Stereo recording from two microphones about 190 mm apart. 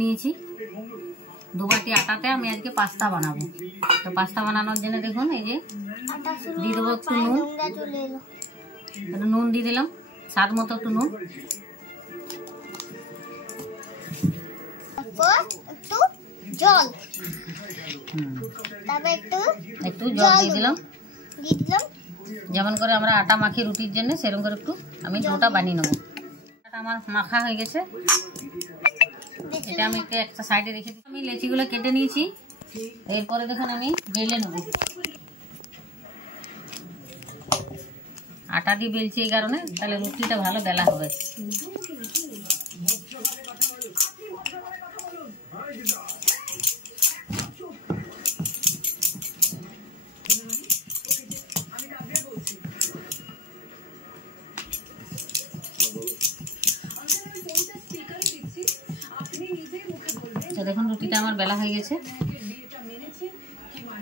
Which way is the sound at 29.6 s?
10° right (ahead or behind).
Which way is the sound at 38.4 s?
10° right (ahead or behind).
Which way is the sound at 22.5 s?
15° right (ahead or behind).